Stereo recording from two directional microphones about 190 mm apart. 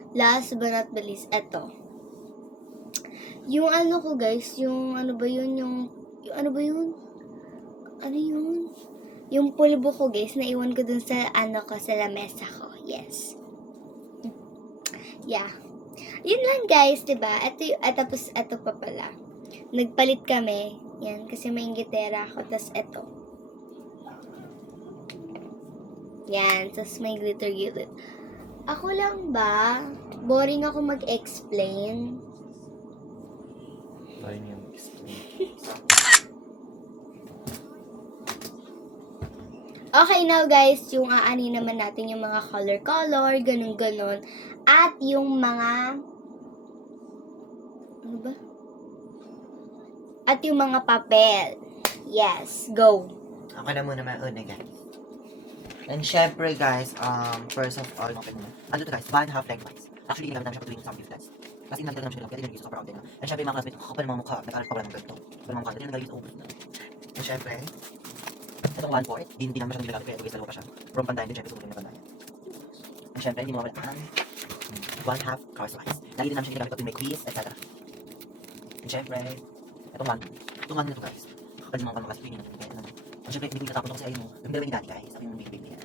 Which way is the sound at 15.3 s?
20° right (ahead or behind).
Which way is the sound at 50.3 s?
20° right (ahead or behind).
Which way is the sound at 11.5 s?
25° right (ahead or behind).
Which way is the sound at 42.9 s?
20° right (ahead or behind).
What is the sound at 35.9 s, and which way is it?
Single-lens reflex camera, centre (ahead or behind).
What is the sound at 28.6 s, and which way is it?
A woman's voice, 20° right (ahead or behind).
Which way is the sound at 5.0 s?
20° right (ahead or behind).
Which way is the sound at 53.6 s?
10° left (ahead or behind).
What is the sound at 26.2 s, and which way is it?
A woman's voice, 20° right (ahead or behind).